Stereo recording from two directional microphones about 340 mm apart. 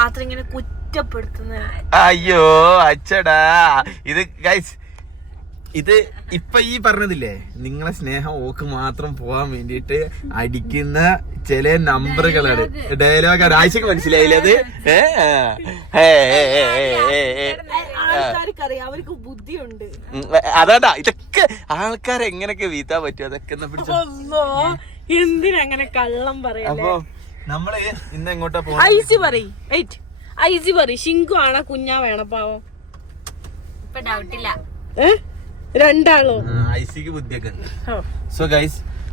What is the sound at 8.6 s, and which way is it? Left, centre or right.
Speech, right.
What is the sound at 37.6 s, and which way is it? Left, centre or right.
Speech, centre.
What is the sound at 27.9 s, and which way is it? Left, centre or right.
Speech, centre.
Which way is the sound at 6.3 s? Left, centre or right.
Centre.